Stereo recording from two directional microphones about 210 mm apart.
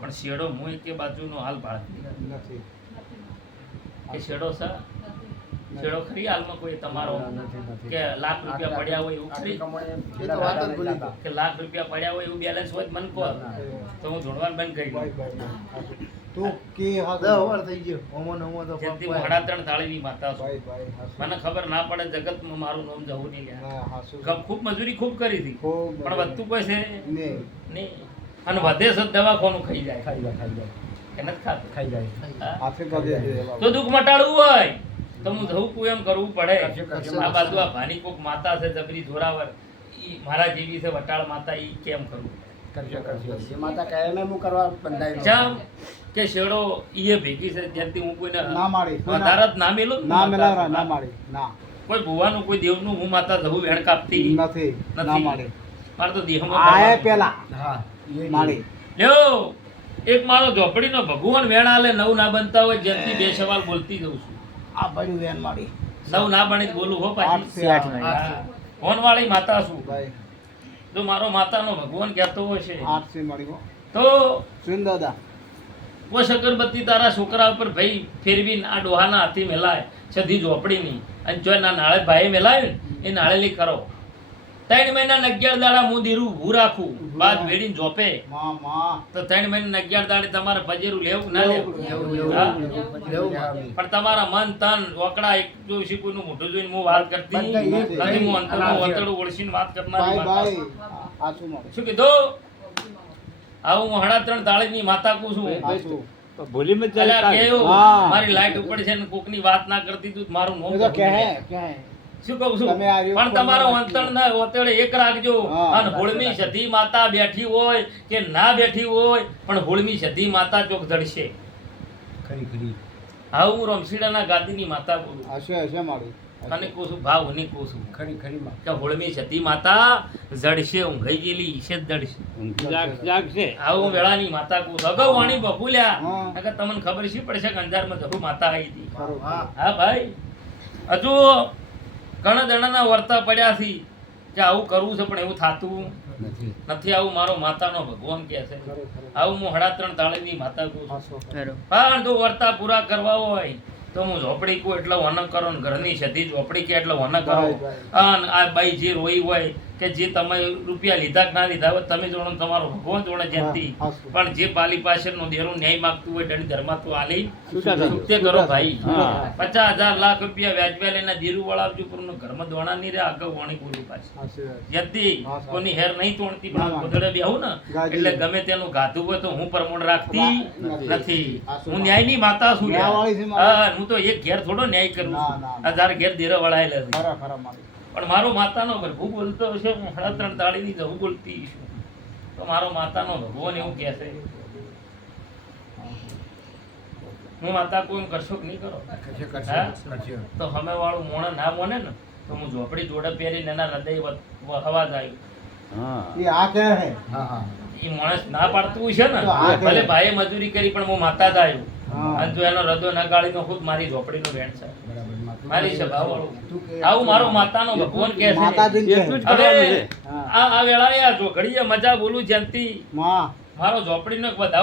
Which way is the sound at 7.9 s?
15° right (ahead or behind).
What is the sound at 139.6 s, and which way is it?
A man's voice, 15° right (ahead or behind).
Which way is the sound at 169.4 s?
15° right (ahead or behind).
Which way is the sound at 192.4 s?
15° right (ahead or behind).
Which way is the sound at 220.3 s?
20° right (ahead or behind).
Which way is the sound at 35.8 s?
15° right (ahead or behind).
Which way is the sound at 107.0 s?
15° right (ahead or behind).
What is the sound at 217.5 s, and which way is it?
A man's voice, 15° right (ahead or behind).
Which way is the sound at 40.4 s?
15° right (ahead or behind).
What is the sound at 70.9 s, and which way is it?
A man's voice, 15° right (ahead or behind).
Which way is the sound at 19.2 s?
15° right (ahead or behind).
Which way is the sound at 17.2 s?
15° left (ahead or behind).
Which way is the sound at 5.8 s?
15° right (ahead or behind).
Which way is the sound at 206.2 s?
15° right (ahead or behind).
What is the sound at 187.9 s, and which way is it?
A man's voice, 15° right (ahead or behind).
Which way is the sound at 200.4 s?
15° right (ahead or behind).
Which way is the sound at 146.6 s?
20° right (ahead or behind).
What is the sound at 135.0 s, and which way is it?
A man's voice, 15° right (ahead or behind).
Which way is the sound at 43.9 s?
5° left (ahead or behind).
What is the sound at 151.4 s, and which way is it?
A man's voice, 5° right (ahead or behind).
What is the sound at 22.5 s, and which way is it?
A man's voice, 15° right (ahead or behind).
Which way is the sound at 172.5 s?
15° right (ahead or behind).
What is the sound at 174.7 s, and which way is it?
A man's voice, 10° right (ahead or behind).